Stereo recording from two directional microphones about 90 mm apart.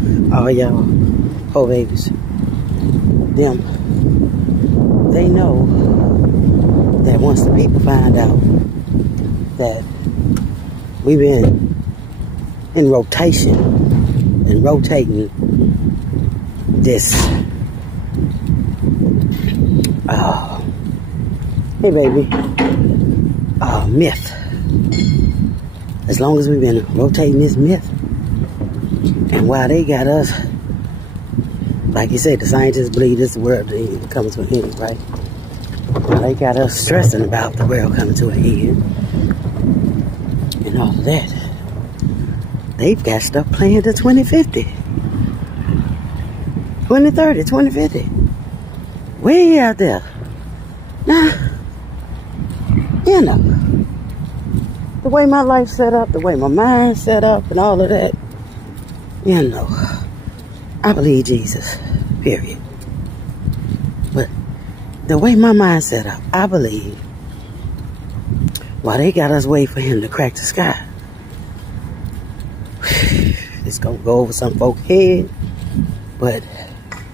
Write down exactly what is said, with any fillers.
Oh yeah, oh Vegas, them, they know that once the people find out that we've been in rotation and rotating this, oh, hey baby, uh, myth. As long as we've been rotating this myth, and while they got us, like you said, the scientists believe this world comes to an end, right? While they got us stressing about the world coming to an end, and all of that, they've got stuff planned to twenty fifty, twenty thirty, twenty fifty. Way out there. Now, you know, the way my life's set up, the way my mind's set up, and all of that, you know, I believe Jesus, period. But the way my mind's set up, I believe, while they got us wait for him to crack the sky, it's gonna go over some folks' head, but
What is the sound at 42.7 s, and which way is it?
Speech, 35° left (ahead or behind).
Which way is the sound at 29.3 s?
40° left (ahead or behind).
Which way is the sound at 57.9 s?
60° left (ahead or behind).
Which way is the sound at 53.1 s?
45° left (ahead or behind).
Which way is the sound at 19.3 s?
45° left (ahead or behind).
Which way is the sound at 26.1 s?
45° left (ahead or behind).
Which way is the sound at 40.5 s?
45° left (ahead or behind).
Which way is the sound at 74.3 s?
40° left (ahead or behind).